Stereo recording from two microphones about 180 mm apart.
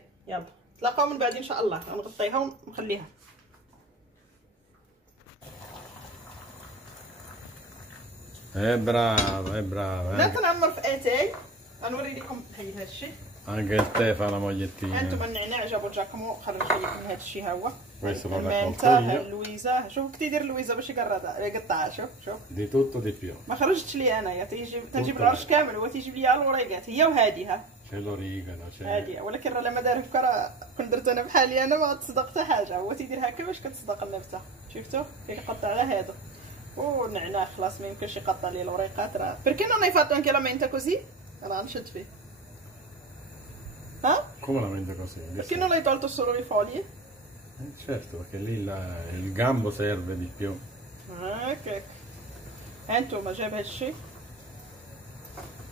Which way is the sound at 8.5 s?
Centre (ahead or behind).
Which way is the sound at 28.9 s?
40° right (ahead or behind).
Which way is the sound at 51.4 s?
40° right (ahead or behind).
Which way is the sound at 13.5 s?
5° right (ahead or behind).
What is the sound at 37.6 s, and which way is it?
Speech, 45° right (ahead or behind).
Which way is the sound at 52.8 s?
40° right (ahead or behind).